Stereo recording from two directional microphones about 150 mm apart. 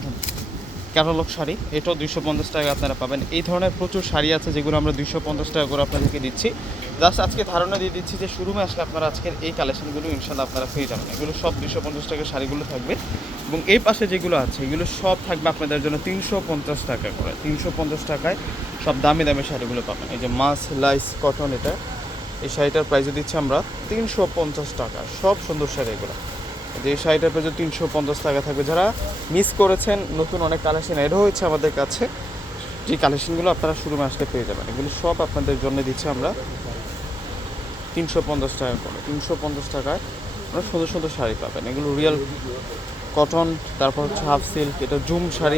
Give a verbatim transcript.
Catalogue sari, এটাও দুইশো পঞ্চাশ টাকা আপনারা পাবেন। এই ধরনের প্রচুর শাড়ি আছে যেগুলো আমরা দুইশো পঞ্চাশ টাকা করে আপনাদেরকে দিচ্ছি। জাস্ট আজকে ধারণা দিয়ে দিচ্ছি যে শোরুমে আসলে আপনারা আজকের এই কালেকশনগুলো ইনশাল্লাহ আপনারা পেয়ে যাবেন। এগুলো সব দুইশো পঞ্চাশ টাকার শাড়িগুলো থাকবে এবং এই পাশে যেগুলো আছে এগুলো সব থাকবে আপনাদের জন্য তিনশো পঞ্চাশ টাকা করে। তিনশো পঞ্চাশ টাকায় সব দামি দামি শাড়িগুলো পাবেন। এই যে মাস লাইস কটন, এটা এই শাড়িটার প্রাইসে দিচ্ছি আমরা তিনশো পঞ্চাশ টাকা। সব সুন্দর শাড়ি এগুলো। যে এই শাড়িটার প্রাইসে তিনশো পঞ্চাশ টাকা থাকবে। যারা মিস করেছেন নতুন অনেক কালেকশন এড হয়েছে আমাদের কাছে, যে কালেকশনগুলো আপনারা শোরুমে আসলে পেয়ে যাবেন। এগুলো সব আপনাদের জন্য দিচ্ছি আমরা তিনশো পঞ্চাশ টাকা করে। তিনশো পঞ্চাশ টাকায় আপনারা সুন্দর সুন্দর শাড়ি পাবেন। এগুলো রিয়েল কটন, তারপর হচ্ছে হাফ সিল্ক, এটা জুম শাড়ি।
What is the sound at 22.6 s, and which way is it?
Speech, 5° right (ahead or behind).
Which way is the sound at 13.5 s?
5° left (ahead or behind).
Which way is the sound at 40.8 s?
10° left (ahead or behind).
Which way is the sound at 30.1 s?
30° right (ahead or behind).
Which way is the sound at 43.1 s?
15° left (ahead or behind).